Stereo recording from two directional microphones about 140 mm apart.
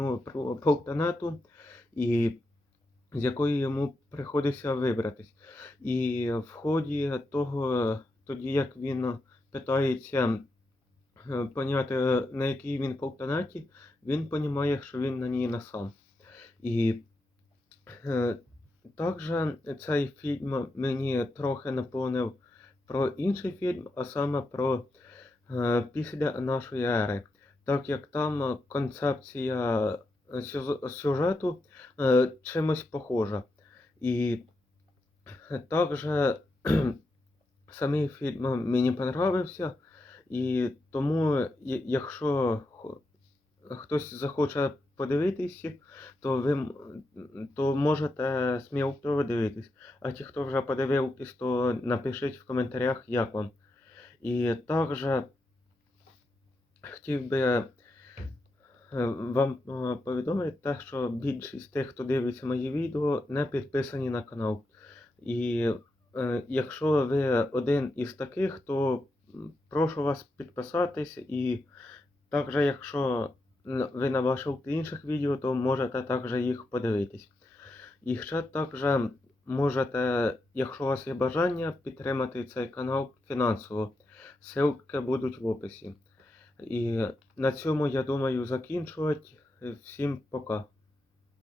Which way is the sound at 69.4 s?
15° left (ahead or behind).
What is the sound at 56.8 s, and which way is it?
Speech, 15° left (ahead or behind).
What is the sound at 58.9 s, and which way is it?
Speech, 15° left (ahead or behind).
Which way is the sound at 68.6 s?
15° left (ahead or behind).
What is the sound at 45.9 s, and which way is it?
Speech, 15° left (ahead or behind).